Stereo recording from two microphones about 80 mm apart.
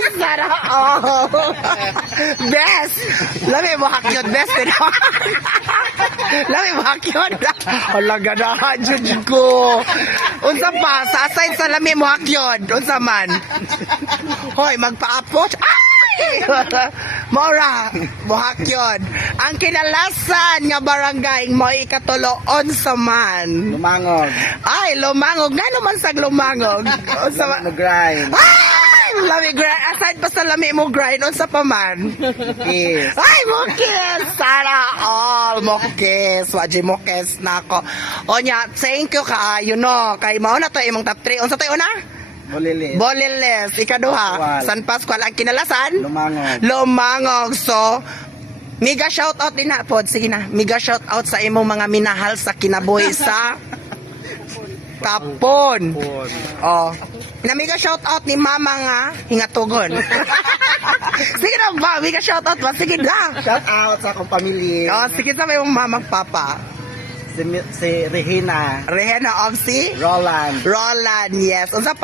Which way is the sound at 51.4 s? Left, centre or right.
Centre.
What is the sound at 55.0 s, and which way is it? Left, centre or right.
A man's voice, right.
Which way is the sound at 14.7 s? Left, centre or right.
Right.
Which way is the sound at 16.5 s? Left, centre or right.
Right.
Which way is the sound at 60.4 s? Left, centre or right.
Left.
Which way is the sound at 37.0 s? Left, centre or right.
Right.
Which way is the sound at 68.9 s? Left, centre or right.
Right.